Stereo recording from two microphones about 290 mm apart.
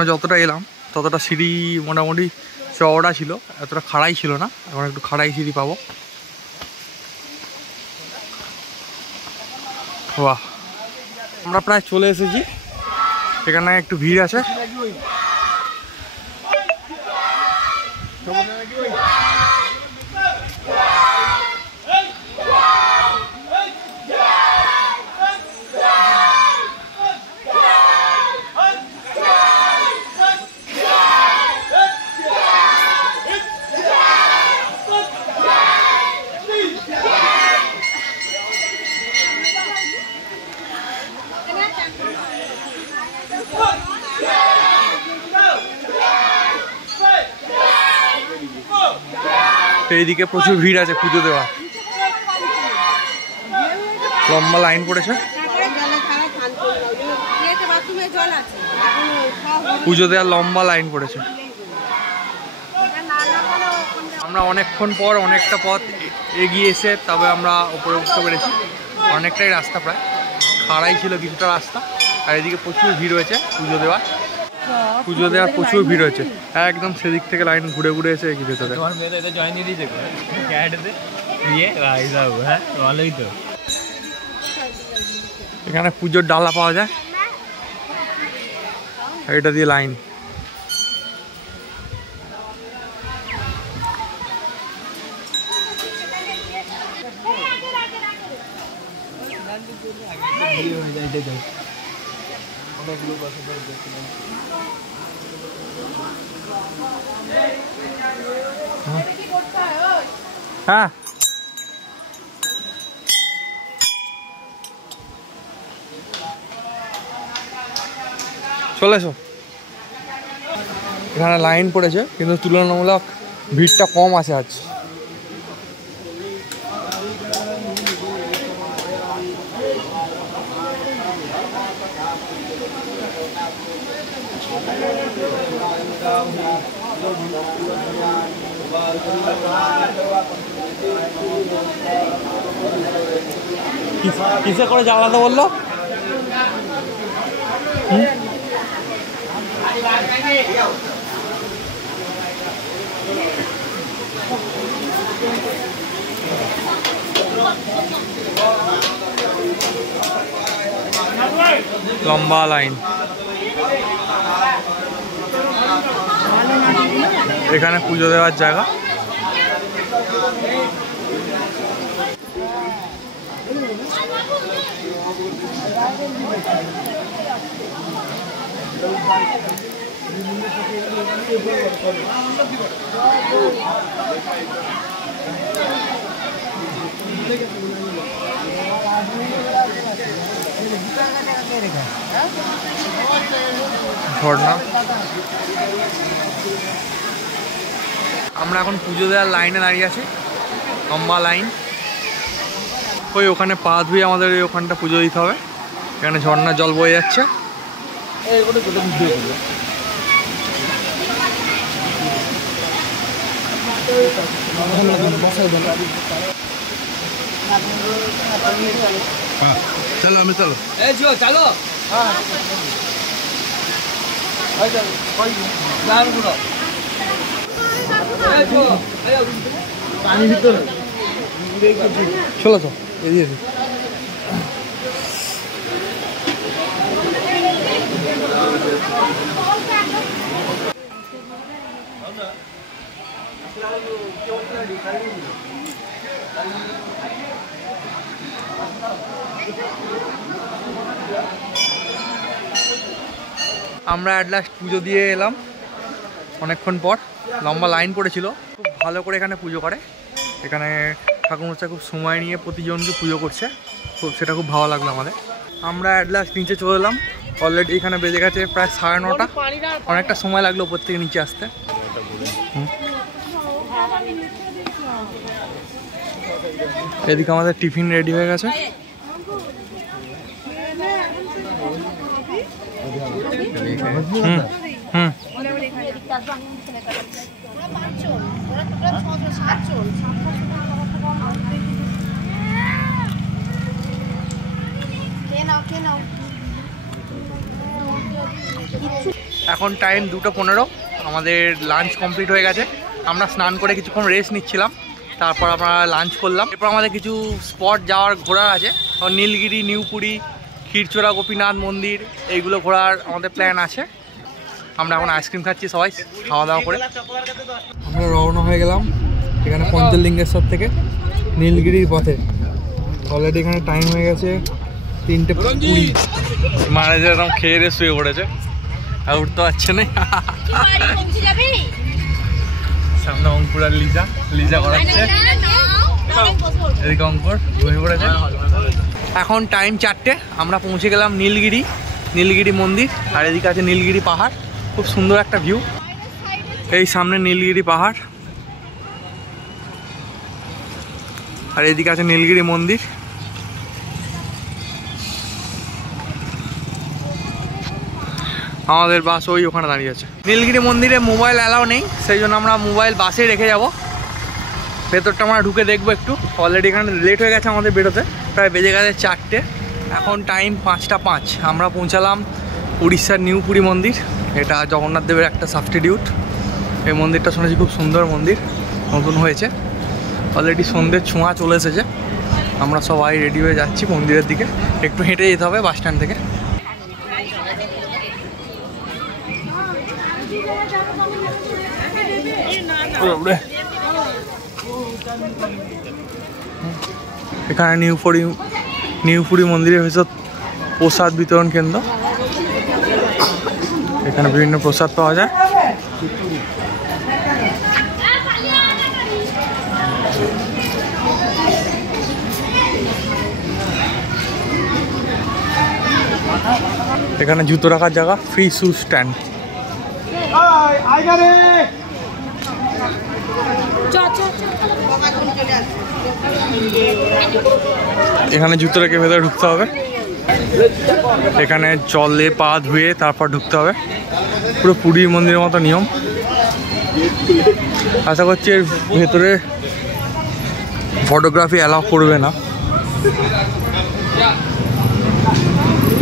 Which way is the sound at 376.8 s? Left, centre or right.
Centre.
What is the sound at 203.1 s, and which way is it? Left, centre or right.
Speech, centre.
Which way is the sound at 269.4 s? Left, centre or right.
Centre.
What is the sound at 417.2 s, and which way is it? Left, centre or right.
Speech, centre.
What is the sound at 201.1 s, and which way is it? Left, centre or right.
Speech, centre.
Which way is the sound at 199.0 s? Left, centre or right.
Centre.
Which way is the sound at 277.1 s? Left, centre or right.
Centre.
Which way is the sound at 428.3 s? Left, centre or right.
Centre.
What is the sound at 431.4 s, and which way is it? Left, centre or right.
Speech, centre.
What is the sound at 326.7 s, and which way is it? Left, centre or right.
Speech, centre.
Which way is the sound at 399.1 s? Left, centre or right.
Centre.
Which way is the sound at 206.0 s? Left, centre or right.
Centre.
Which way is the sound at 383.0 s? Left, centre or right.
Centre.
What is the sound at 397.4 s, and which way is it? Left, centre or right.
Speech, centre.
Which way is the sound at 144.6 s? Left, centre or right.
Left.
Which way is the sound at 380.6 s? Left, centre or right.
Centre.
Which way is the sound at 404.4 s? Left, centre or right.
Centre.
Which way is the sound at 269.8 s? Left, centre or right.
Centre.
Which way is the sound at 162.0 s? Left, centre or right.
Centre.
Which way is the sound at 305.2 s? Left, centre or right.
Centre.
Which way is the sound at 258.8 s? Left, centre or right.
Centre.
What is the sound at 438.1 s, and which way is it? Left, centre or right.
Speech, centre.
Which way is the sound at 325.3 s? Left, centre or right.
Right.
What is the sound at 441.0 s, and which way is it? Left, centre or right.
Speech, centre.